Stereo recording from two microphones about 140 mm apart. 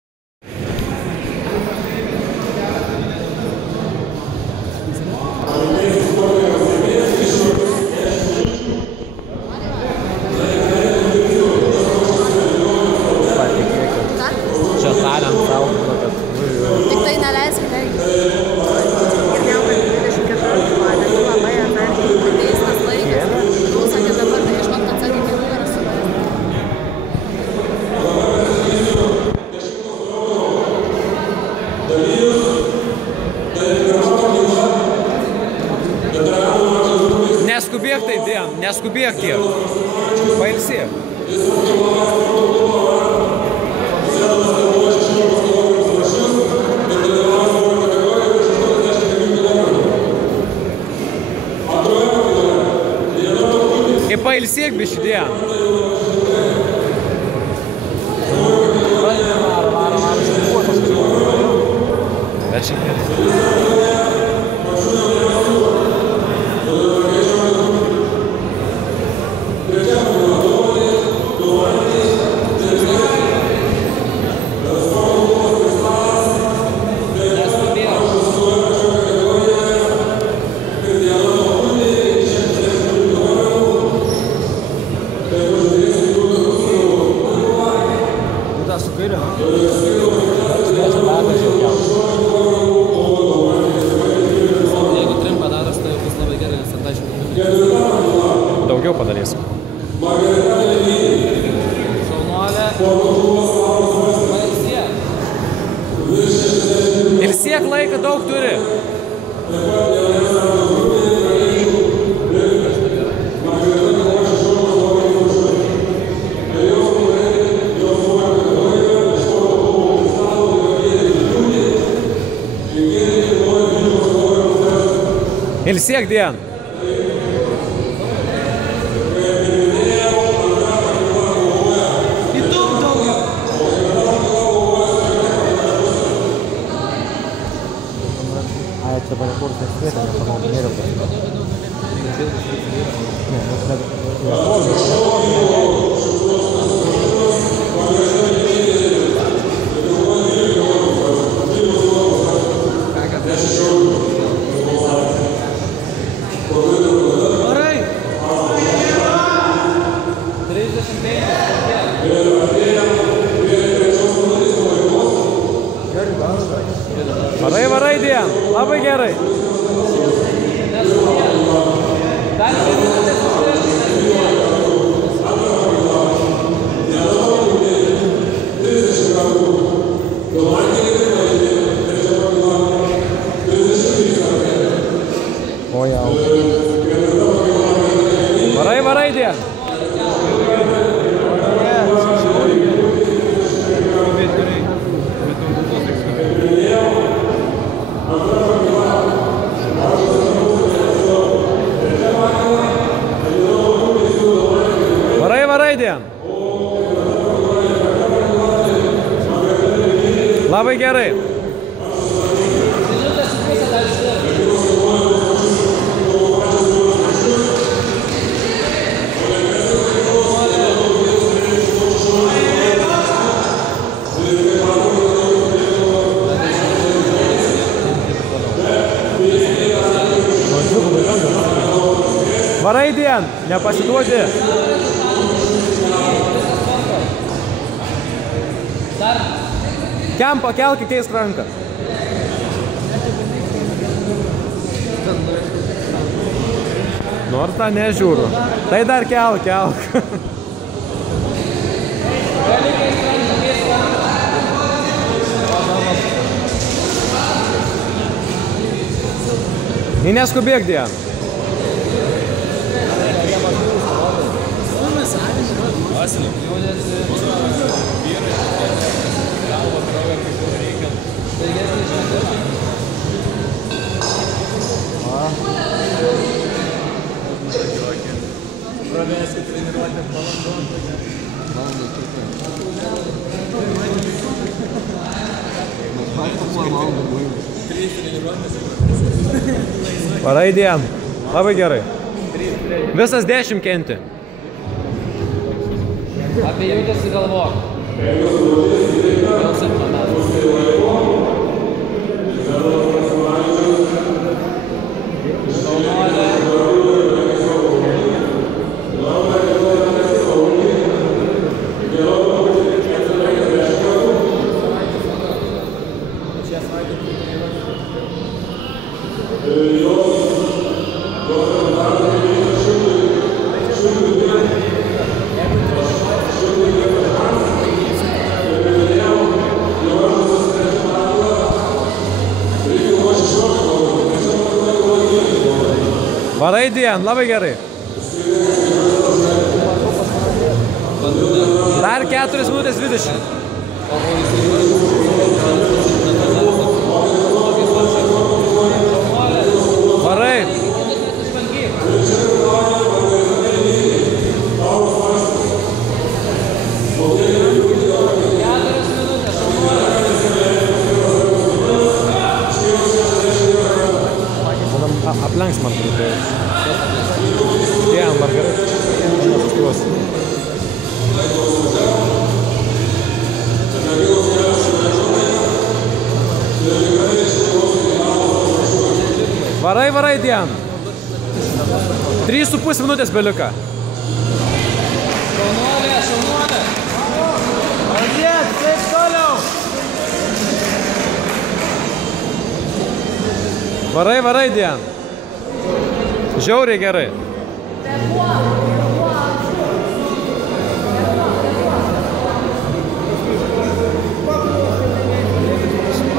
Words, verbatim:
Neskubėk taip, Dian, neskubėk tiek. Pailsėk. Ir pailsėk biškį, Dian. Bet šiandien. Daugiau padarys. Ir siek laiką daug turi. Ir siek, Dian. Ha hecho para curso expresa, no como dinero. Varai, varai, Dian, labai gerai. Varai, varai, Dian. Varai, varai, Dian. Labai gerai. Varai dien, nepasiduodi. Kem pakelk, keisk ranką. Nors tą nežiūriu. Tai dar kelk, kelk. I neskubėk, dien. Praveskit treniruotę valandom. Varai dien. Labai gerai. Visas dešimt kenti. Apie judesį galvok. Varai dien, labai gerai. Dar keturias minutės dvidešimt. Varai. Aplenks Margaritėjus. Dien, Margaritėjus. Varai, varai, dien. Trys su pus minutės beliuka. Šaunuolė, šaunuolė. Pradėt, taip toliau. Varai, varai, dien. Žiauriai gerai.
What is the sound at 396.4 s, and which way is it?
Speech, 5° left (ahead or behind).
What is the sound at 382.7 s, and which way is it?
Speech, 15° left (ahead or behind).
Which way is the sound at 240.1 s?
20° left (ahead or behind).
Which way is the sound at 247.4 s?
10° left (ahead or behind).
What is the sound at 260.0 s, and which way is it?
A man's voice, 20° left (ahead or behind).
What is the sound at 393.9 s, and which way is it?
Speech, 15° left (ahead or behind).